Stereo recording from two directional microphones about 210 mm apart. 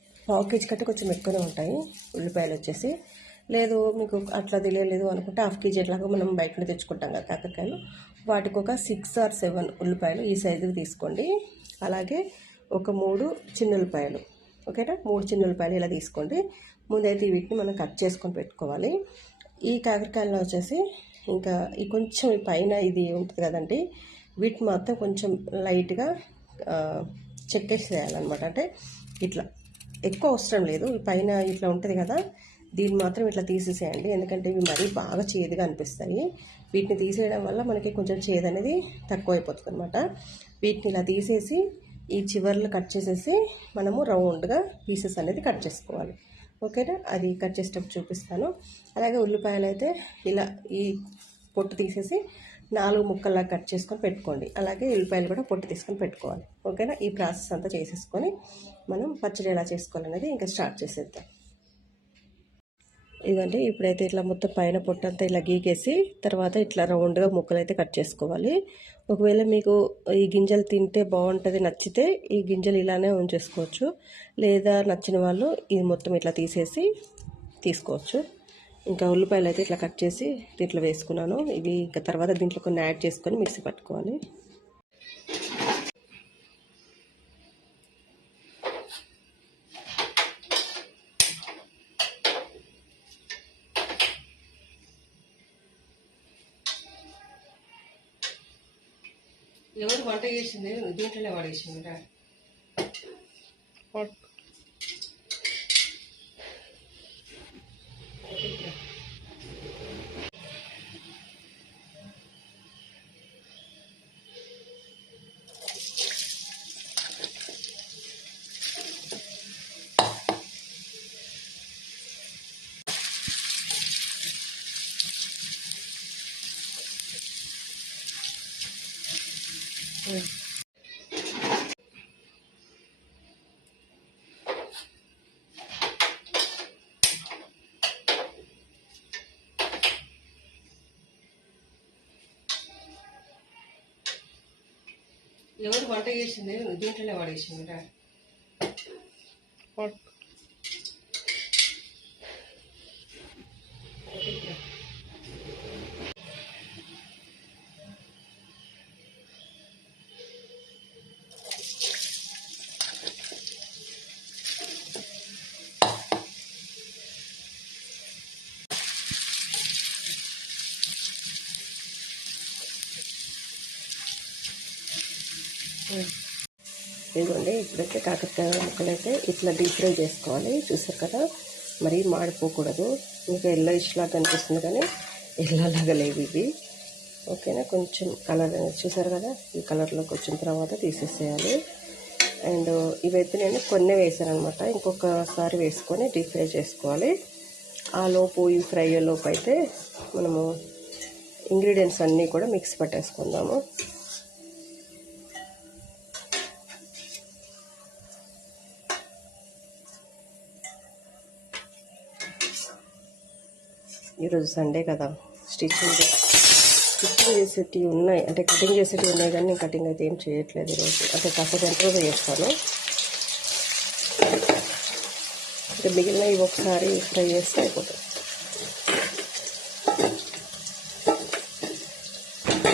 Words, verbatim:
పావు కేజీ కంటే కొంచెం ఎక్కువనే ఉంటాయి ఉల్లిపాయలు వచ్చేసి. లేదు మీకు అట్లా తెలియలేదు అనుకుంటే హాఫ్ కేజీ ఎట్లాగా మనం బయటలో తెచ్చుకుంటాం కదా కాకరకాయలు, వాటికి ఒక సిక్స్ ఆర్ సెవెన్ ఉల్లిపాయలు ఈ సైజుకి తీసుకోండి. అలాగే ఒక మూడు చిన్న ఉల్లిపాయలు, ఓకేనా, మూడు చిన్న ఉల్లిపాయలు ఇలా తీసుకోండి. ముందైతే వీటిని మనం కట్ చేసుకొని పెట్టుకోవాలి. ఈ కాకరకాయలో వచ్చేసి ఇంకా ఈ కొంచెం పైన ఇది ఉంటుంది కదండి, వీటిని మాత్రం కొంచెం లైట్గా చెక్కేసేయాలన్నమాట. అంటే ఇట్లా ఎక్కువ అవసరం లేదు, ఈ పైన ఇట్లా ఉంటుంది కదా, దీన్ని మాత్రం ఇట్లా తీసేసేయండి. ఎందుకంటే ఇవి మరీ బాగా చేదుగా అనిపిస్తాయి. వీటిని తీసేయడం వల్ల మనకి కొంచెం చేదు అనేది తక్కువ అయిపోతుంది అనమాట. వీటిని ఇలా తీసేసి ఈ చివర్లు కట్ చేసేసి మనము రౌండ్గా పీసెస్ అనేది కట్ చేసుకోవాలి, ఓకేనా. అది కట్ చేసేటప్పుడు చూపిస్తాను. అలాగే ఉల్లిపాయలు అయితే ఇలా ఈ పొట్టు తీసేసి నాలుగు ముక్కల్లా కట్ చేసుకొని పెట్టుకోండి. అలాగే ఉల్లిపాయలు కూడా పొట్టు తీసుకొని పెట్టుకోవాలి, ఓకేనా. ఈ ప్రాసెస్ అంతా చేసేసుకొని మనం పచ్చడి ఎలా చేసుకోవాలనేది ఇంకా స్టార్ట్ చేసేద్దాం. ఇదండి ఇప్పుడైతే ఇట్లా మొత్తం పైన పొట్టు అంతా ఇలా గీకేసి తర్వాత ఇట్లా రౌండ్గా ముక్కలు అయితే కట్ చేసుకోవాలి. ఒకవేళ మీకు ఈ గింజలు తింటే బాగుంటుంది నచ్చితే ఈ గింజలు ఇలానే ఉంచేసుకోవచ్చు, లేదా నచ్చిన వాళ్ళు ఇది మొత్తం ఇట్లా తీసేసి తీసుకోవచ్చు. ఇంకా ఉల్లిపాయలు అయితే ఇట్లా కట్ చేసి దీంట్లో వేసుకున్నాను. ఇవి ఇంకా తర్వాత దీంట్లో కొన్ని యాడ్ చేసుకొని మిక్సీ పట్టుకోవాలి. ఎవరు వంట చేసింది దీంట్లోనే వాడేసింది. ఎవరు వంట చేసింది దీంట్లోనే వాడేసింది. ఇదిగోండి ఇప్పుడైతే కాకరకాయ ముక్కలు అయితే ఇట్లా డీప్ ఫ్రై చేసుకోవాలి. చూసారు కదా, మరీ మాడిపోకూడదు. ఇంకా ఎల్లో ఇష్లాగా అనిపిస్తుంది కానీ ఎల్లోలాగా లేవు ఇవి, ఓకేనా. కొంచెం కలర్ చూసారు కదా, ఈ కలర్లోకి వచ్చిన తర్వాత తీసేసేయాలి. అండ్ ఇవైతే నేను కొన్ని వేసాను అనమాట, ఇంకొకసారి వేసుకొని డీప్ ఫ్రై చేసుకోవాలి. ఆ లోపు ఈ ఫ్రై లోపు అయితే మనము ఇంగ్రీడియంట్స్ అన్నీ కూడా మిక్స్ పట్టేసుకుందాము. ఈరోజు సండే కదా, స్టిచ్చింగ్ స్టిచ్చింగ్ చేసేటివి ఉన్నాయి, అంటే కటింగ్ చేసేటివి ఉన్నాయి కానీ నేను కటింగ్ అయితే ఏం చేయట్లేదు ఈరోజు. అంటే కాసేపు ఎంతగా చేస్తాను, ఇంకా మిగిలిన ఇవి ఒకసారి ఫ్రై చేస్తే అయిపోతుంది.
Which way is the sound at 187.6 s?
5° right (ahead or behind).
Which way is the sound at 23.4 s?
15° right (ahead or behind).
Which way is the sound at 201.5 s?
Centre (ahead or behind).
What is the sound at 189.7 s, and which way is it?
Speech, 5° right (ahead or behind).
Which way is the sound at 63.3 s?
10° right (ahead or behind).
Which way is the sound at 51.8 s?
15° right (ahead or behind).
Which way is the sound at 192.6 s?
Centre (ahead or behind).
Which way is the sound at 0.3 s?
10° right (ahead or behind).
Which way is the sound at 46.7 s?
15° right (ahead or behind).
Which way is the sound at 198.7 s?
5° right (ahead or behind).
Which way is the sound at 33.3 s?
15° right (ahead or behind).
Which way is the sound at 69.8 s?
10° right (ahead or behind).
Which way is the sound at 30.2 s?
15° right (ahead or behind).